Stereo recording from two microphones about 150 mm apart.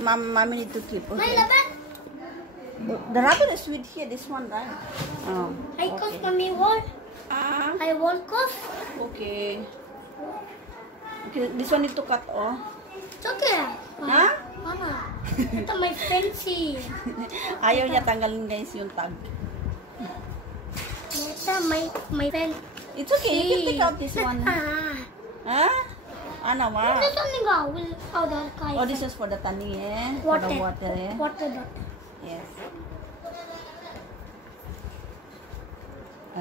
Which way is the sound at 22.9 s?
35° right (ahead or behind).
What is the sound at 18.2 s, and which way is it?
A woman's voice, 45° right (ahead or behind).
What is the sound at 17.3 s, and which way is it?
A woman's voice, 55° right (ahead or behind).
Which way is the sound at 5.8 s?
55° left (ahead or behind).